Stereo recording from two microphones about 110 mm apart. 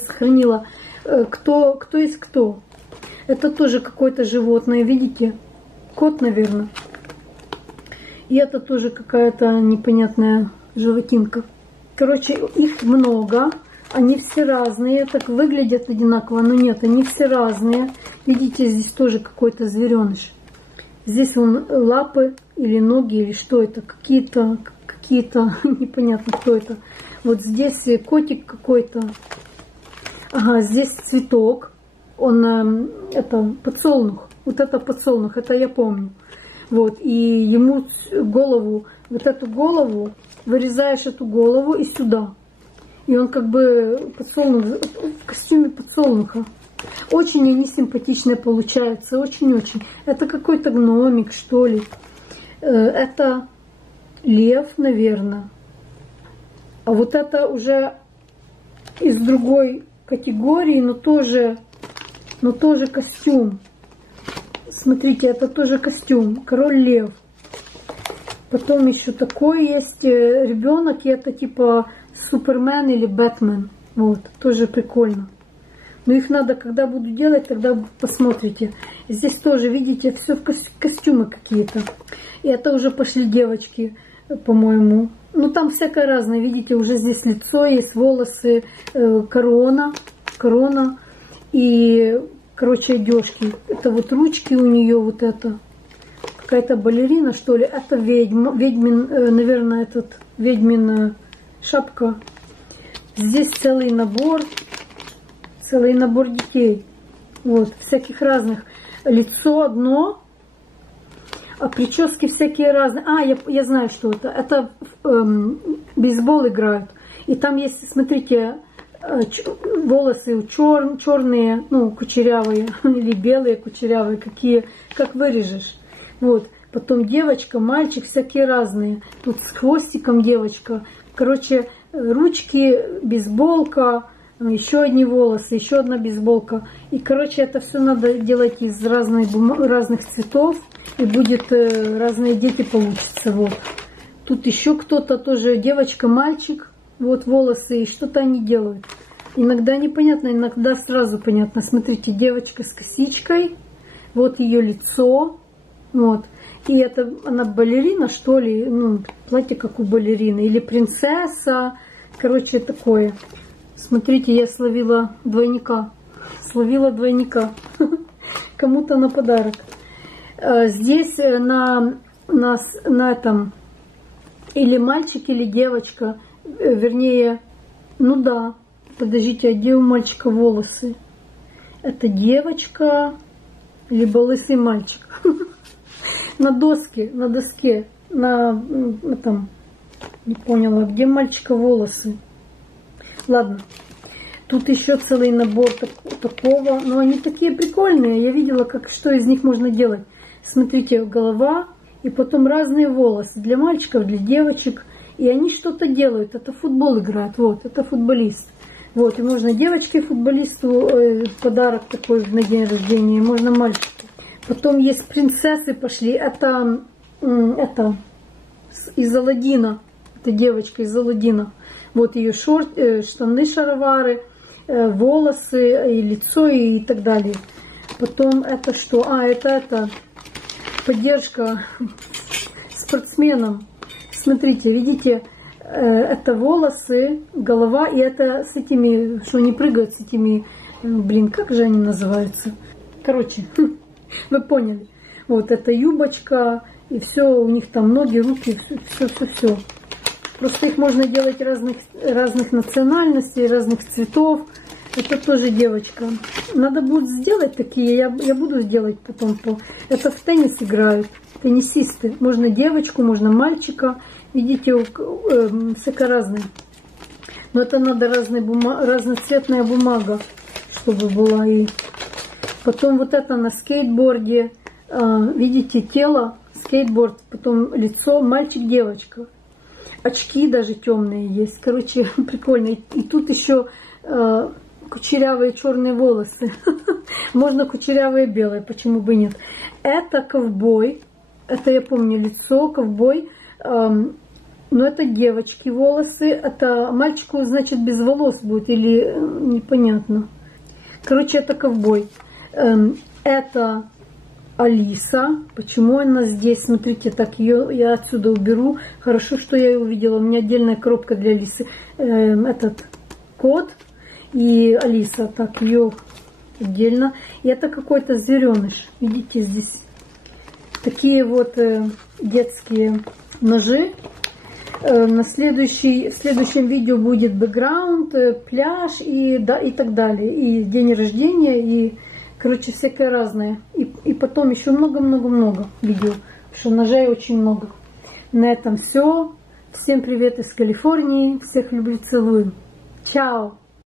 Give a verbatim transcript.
сохранила. Кто, кто есть кто? Это тоже какое-то животное, видите? Кот, наверное. И это тоже какая-то непонятная животинка. Короче, их много. Они все разные. Так выглядят одинаково, но нет, они все разные. Видите, здесь тоже какой-то звереныш. Здесь вон лапы или ноги, или что это? Какие-то, какие-то, непонятно, кто это. Вот здесь котик какой-то. Ага, здесь цветок. Он, это подсолнух. Вот это подсолнух, это я помню. Вот, и ему голову, вот эту голову, вырезаешь эту голову и сюда. И он как бы подсолнух, в костюме подсолнуха. Очень они симпатичные получаются, очень-очень. Это какой-то гномик, что ли. Это лев, наверное. А вот это уже из другой категории, но тоже, но тоже костюм. Смотрите, это тоже костюм. Король лев. Потом еще такой есть ребенок, и это типа Супермен или Бэтмен. Вот, тоже прикольно. Но их надо, когда буду делать, тогда посмотрите. Здесь тоже, видите, все в костюмы какие-то. И это уже пошли девочки, по-моему. Ну, там всякое разное. Видите, уже здесь лицо есть, волосы, э, корона, корона и, короче, одежки. Это вот ручки у нее, вот это. Какая-то балерина, что ли. Это ведьма, ведьмин, э, наверное, этот ведьмин шапка. Здесь целый набор. Целый набор детей. Вот, всяких разных. Лицо одно, а прически всякие разные. А, я, я знаю, что это. Это эм, бейсбол играют. И там есть, смотрите, э, волосы чер, черные, ну, кучерявые, или белые кучерявые, какие, как вырежешь. Вот. Потом девочка, мальчик, всякие разные. Тут с хвостиком девочка. Короче, ручки, бейсболка, еще одни волосы, еще одна бейсболка. И, короче, это все надо делать из разных, разных цветов. И будет э, разные дети получится. Вот. Тут еще кто-то тоже, девочка, мальчик. Вот волосы, и что-то они делают. Иногда непонятно, иногда сразу понятно. Смотрите, девочка с косичкой. Вот ее лицо. Вот. И это она балерина, что ли? Ну, платье как у балерины. Или принцесса. Короче, такое. Смотрите, я словила двойника. Словила двойника. Кому-то на подарок. Здесь на, на, на этом или мальчик, или девочка. Вернее, Ну да, подождите, а где у мальчика волосы? Это девочка, либо лысый мальчик. На доске, на доске, на этом, не поняла, где мальчика волосы. Ладно, тут еще целый набор такого, но они такие прикольные. Я видела, как что из них можно делать. Смотрите, голова и потом разные волосы для мальчиков, для девочек. И они что-то делают. Это футбол играют. Вот, это футболист. Вот, и можно девочке футболисту э, подарок такой на день рождения, и можно мальчику. Потом есть принцессы пошли. Это, э, это из Аладдина. Это девочка из Аладдина. Вот ее шорт, э, штаны, шаровары, э, волосы, и лицо, и, и так далее. Потом это что? А, это, это поддержка спортсменам. Смотрите, видите, это волосы, голова, и это с этими, что они прыгают, с этими, блин, как же они называются? Короче, вы поняли. Вот это юбочка, и все, у них там ноги, руки, все-все-все. Просто их можно делать разных, разных национальностей, разных цветов. Это тоже девочка. Надо будет сделать такие, я, я буду сделать потом. Это в теннис играют, теннисисты. Можно девочку, можно мальчика. Видите, э, всяко разные. Но это надо разная бума, разноцветная бумага, чтобы была. И потом вот это на скейтборде. Э, видите, тело, скейтборд, потом лицо, мальчик, девочка. Очки даже темные есть. Короче, прикольно. И тут еще э, кучерявые черные волосы. Можно кучерявые белые, почему бы нет. Это ковбой. Это я помню лицо, ковбой. Эм, но это девочки волосы. Это мальчику, значит, без волос будет или э, непонятно. Короче, это ковбой. Эм, это Алиса. Почему она здесь? Смотрите, так ее я отсюда уберу. Хорошо, что я ее увидела. У меня отдельная коробка для Алисы. Эм, этот кот и Алиса. Так, ее отдельно. И это какой-то звереныш. Видите, здесь такие вот э, детские ножи. Э, на следующий, в следующем видео будет бэкграунд, э, пляж и, да, и так далее. И день рождения, и, короче, всякое разное. И, и потом еще много-много-много видео. Потому что ножей очень много. На этом все. Всем привет из Калифорнии. Всех люблю, целую. Чао!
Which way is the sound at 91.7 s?
20° left (ahead or behind).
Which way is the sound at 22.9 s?
20° left (ahead or behind).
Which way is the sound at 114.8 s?
20° left (ahead or behind).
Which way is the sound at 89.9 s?
5° left (ahead or behind).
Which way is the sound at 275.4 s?
20° left (ahead or behind).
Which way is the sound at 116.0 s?
20° left (ahead or behind).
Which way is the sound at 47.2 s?
20° left (ahead or behind).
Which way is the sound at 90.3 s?
20° left (ahead or behind).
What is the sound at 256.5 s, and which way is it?
Speech, 20° left (ahead or behind).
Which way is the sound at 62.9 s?
20° left (ahead or behind).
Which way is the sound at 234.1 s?
20° left (ahead or behind).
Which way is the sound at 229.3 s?
20° left (ahead or behind).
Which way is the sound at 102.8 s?
15° left (ahead or behind).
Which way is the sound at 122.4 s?
10° left (ahead or behind).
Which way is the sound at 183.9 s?
20° left (ahead or behind).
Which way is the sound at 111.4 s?
20° left (ahead or behind).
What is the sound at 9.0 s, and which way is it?
Speech, 20° left (ahead or behind).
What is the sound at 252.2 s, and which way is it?
Speech, 15° left (ahead or behind).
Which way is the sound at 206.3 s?
20° left (ahead or behind).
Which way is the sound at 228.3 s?
15° left (ahead or behind).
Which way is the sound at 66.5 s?
25° left (ahead or behind).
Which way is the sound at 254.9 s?
5° left (ahead or behind).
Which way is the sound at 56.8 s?
20° left (ahead or behind).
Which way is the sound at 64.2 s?
5° left (ahead or behind).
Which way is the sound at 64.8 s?
20° left (ahead or behind).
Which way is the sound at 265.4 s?
25° left (ahead or behind).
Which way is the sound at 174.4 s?
20° left (ahead or behind).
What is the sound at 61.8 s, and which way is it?
Crumpling, 15° left (ahead or behind).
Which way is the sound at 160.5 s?
20° left (ahead or behind).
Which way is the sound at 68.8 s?
20° left (ahead or behind).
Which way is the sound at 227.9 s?
10° left (ahead or behind).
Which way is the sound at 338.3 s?
20° left (ahead or behind).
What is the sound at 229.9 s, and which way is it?
Crumpling, 10° left (ahead or behind).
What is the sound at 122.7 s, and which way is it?
Speech, 20° left (ahead or behind).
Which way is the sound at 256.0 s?
5° left (ahead or behind).